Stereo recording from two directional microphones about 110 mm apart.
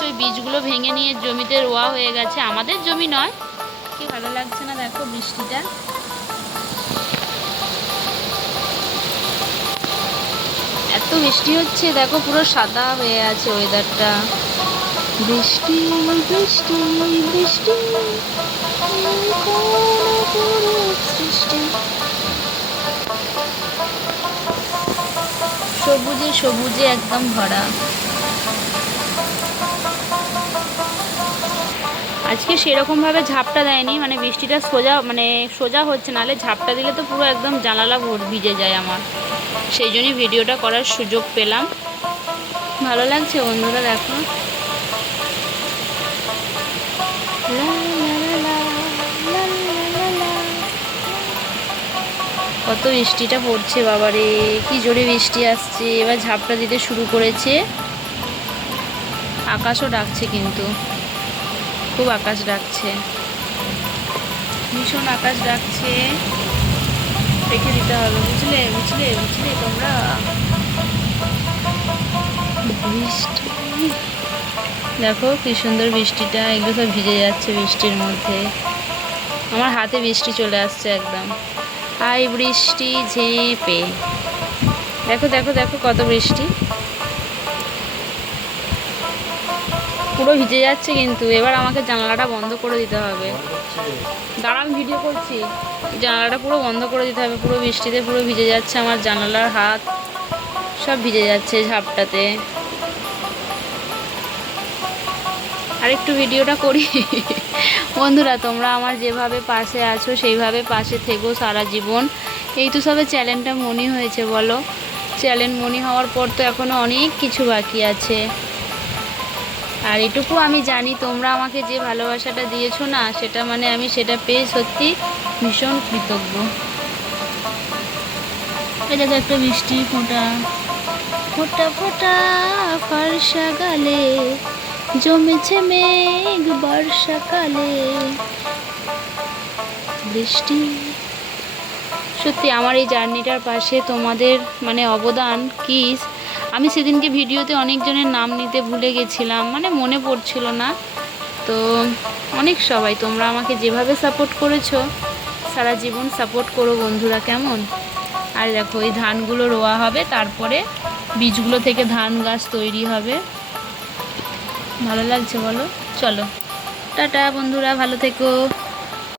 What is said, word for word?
ওই বীজগুলো ভেঙে নিয়ে জমিতে রোয়া হয়ে গেছে। আমাদের জমি নয়। কি ভালো লাগছে না দেখো বৃষ্টিটা। এত বৃষ্টি হচ্ছে দেখো, পুরো সাদা হয়ে আছে ওয়েদারটা। বৃষ্টি বৃষ্টি বৃষ্টি সবুজে সবুজে একদম ভরা। আজকে সেরকমভাবে ঝাপটা দেয়নি, মানে বৃষ্টিটা সোজা মানে সোজা হচ্ছে, নাহলে ঝাপটা দিলে তো পুরো একদম জানালা ভিজে যায় আমার। সেই জন্যই ভিডিওটা করার সুযোগ পেলাম। ভালো লাগছে বন্ধুরা দেখো। কত বৃষ্টিটা পড়ছে বাবারে, কি জোরে বৃষ্টি আসছে। এবার ঝাপটা দিতে শুরু করেছে। আকাশও ডাকছে, কিন্তু খুব আকাশ ডাকছে, ভীষণ আকাশ ডাকছে। রেখে দিতে হবে, বুঝলে বুঝলে বুঝলে তোমরা। বৃষ্টি দেখো কি সুন্দর বৃষ্টিটা, এগুলো সব ভিজে যাচ্ছে বৃষ্টির মধ্যে। আমার হাতে বৃষ্টি চলে আসছে একদম। আই বৃষ্টি ঝেঁপে, দেখো দেখো দেখো কত বৃষ্টি, পুরো ভিজে যাচ্ছে। কিন্তু এবার আমাকে জানালাটা বন্ধ করে দিতে হবে। দাঁড়ান ভিডিও করছি। জানালাটা পুরো বন্ধ করে দিতে হবে, পুরো বৃষ্টিতে পুরো ভিজে যাচ্ছে আমার জানালার হাত, সব ভিজে যাচ্ছে ঝাপটাতে। আর একটু ভিডিওটা করি। বন্ধুরা তোমরা আমার যেভাবে পাশে আছো সেইভাবে পাশে থেকো সারা জীবন। এই তো সবে চ্যানেলটা মনি হয়েছে বলো, চ্যানেল মনি হওয়ার পর তো এখনও অনেক কিছু বাকি আছে। আর এটুকু আমি জানি তোমরা আমাকে যে ভালোবাসাটা দিয়েছো না, সেটা মানে আমি সেটা পেয়ে সত্যি ভীষণ কৃতজ্ঞ। এটা তো একটা বৃষ্টি ফোঁটা ফোঁটা ফোঁটা ফর্সা গালে জমেছে মেঘ বর্ষাকালে। বৃষ্টি সত্যি আমার এই জার্নিটার পাশে তোমাদের মানে অবদান কি। আমি সেদিনকে ভিডিওতে অনেকজনের নাম নিতে ভুলে গেছিলাম, মানে মনে পড়ছিল না। তো অনেক সবাই তোমরা আমাকে যেভাবে সাপোর্ট করেছো সারা জীবন সাপোর্ট করো বন্ধুরা, কেমন। আর দেখো এই ধানগুলো রোয়া হবে, তারপরে বীজগুলো থেকে ধান গাছ তৈরি হবে। ভালো লাগছে বলো। চলো টাটা বন্ধুরা, ভালো থেকো।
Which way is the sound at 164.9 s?
Centre (ahead or behind).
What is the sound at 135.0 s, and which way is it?
Speech, 30° right (ahead or behind).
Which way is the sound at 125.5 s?
20° left (ahead or behind).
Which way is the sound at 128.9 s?
Centre (ahead or behind).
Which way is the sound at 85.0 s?
Centre (ahead or behind).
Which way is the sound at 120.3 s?
20° left (ahead or behind).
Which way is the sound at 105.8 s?
5° left (ahead or behind).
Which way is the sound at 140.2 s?
Centre (ahead or behind).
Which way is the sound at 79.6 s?
Centre (ahead or behind).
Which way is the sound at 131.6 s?
5° left (ahead or behind).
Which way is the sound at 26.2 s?
5° left (ahead or behind).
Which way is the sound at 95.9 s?
5° right (ahead or behind).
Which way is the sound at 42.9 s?
5° left (ahead or behind).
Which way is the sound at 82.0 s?
10° left (ahead or behind).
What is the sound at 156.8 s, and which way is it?
Speech, 25° left (ahead or behind).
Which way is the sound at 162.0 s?
15° right (ahead or behind).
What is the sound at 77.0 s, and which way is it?
Speech, 5° right (ahead or behind).